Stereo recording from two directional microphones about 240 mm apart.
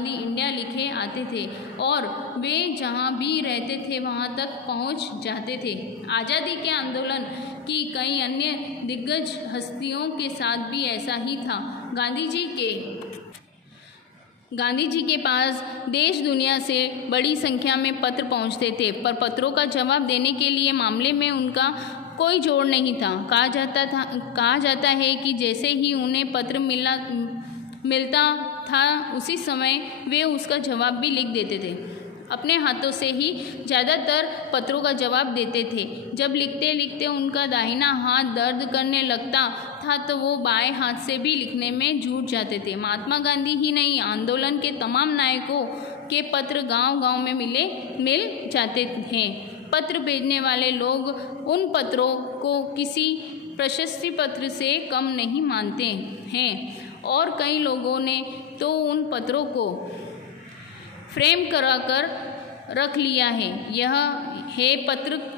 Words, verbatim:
India लिखे आते थे और वे जहाँ भी रहते थे वहाँ तक पहुँच जाते थे। आज़ादी के आंदोलन की कई अन्य दिग्गज हस्तियों के साथ भी ऐसा ही था। गांधी जी के गांधी जी के पास देश दुनिया से बड़ी संख्या में पत्र पहुंचते थे, पर पत्रों का जवाब देने के लिए मामले में उनका कोई जोड़ नहीं था। कहा जाता था कहा जाता है कि जैसे ही उन्हें पत्र मिला मिलता था उसी समय वे उसका जवाब भी लिख देते थे। अपने हाथों से ही ज़्यादातर पत्रों का जवाब देते थे। जब लिखते लिखते उनका दाहिना हाथ दर्द करने लगता था तो वो बाएं हाथ से भी लिखने में जुट जाते थे। महात्मा गांधी ही नहीं, आंदोलन के तमाम नायकों के पत्र गांव-गांव में मिले मिल जाते हैं। पत्र भेजने वाले लोग उन पत्रों को किसी प्रशस्ति पत्र से कम नहीं मानते हैं और कई लोगों ने तो उन पत्रों को फ्रेम कराकर रख लिया है। यह है पत्र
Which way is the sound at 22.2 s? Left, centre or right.
Left.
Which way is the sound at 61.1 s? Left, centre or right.
Left.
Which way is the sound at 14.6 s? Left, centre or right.
Left.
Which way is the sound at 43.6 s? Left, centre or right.
Left.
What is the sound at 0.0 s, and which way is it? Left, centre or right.
A woman's voice, left.